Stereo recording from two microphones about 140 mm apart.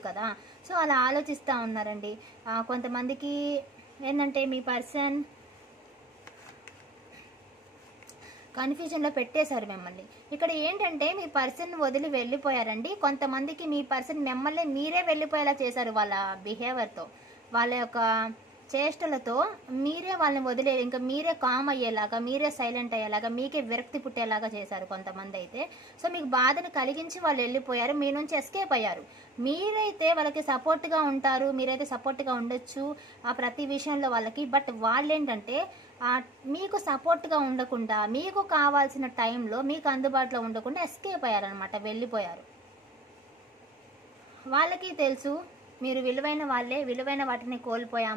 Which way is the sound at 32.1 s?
30° right (ahead or behind).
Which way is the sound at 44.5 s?
35° right (ahead or behind).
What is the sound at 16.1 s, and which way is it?
A woman's voice, 30° right (ahead or behind).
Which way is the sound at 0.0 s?
30° right (ahead or behind).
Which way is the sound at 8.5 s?
35° right (ahead or behind).